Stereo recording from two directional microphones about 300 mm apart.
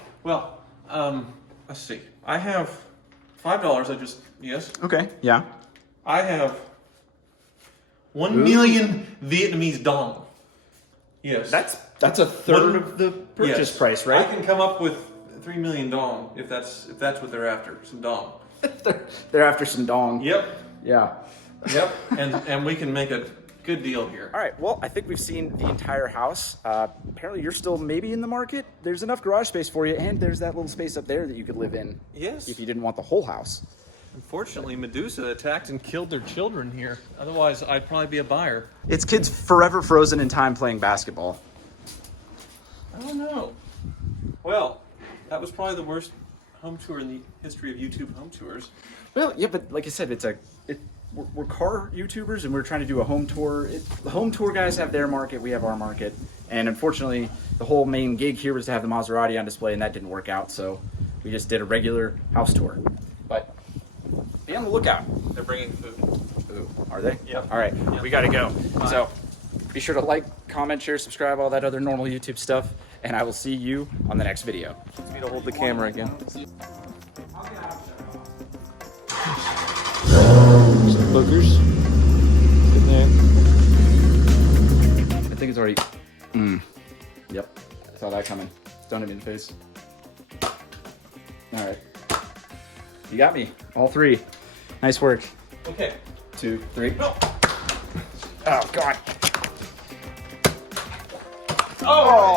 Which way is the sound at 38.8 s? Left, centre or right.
Centre.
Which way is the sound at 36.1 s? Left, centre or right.
Centre.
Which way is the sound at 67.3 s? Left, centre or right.
Centre.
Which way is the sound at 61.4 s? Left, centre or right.
Centre.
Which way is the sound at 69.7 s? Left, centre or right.
Centre.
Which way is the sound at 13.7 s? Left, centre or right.
Centre.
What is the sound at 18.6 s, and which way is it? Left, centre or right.
Speech, centre.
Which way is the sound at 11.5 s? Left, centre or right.
Centre.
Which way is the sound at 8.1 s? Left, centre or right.
Centre.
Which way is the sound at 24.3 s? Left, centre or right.
Centre.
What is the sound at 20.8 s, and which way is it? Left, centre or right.
Speech, left.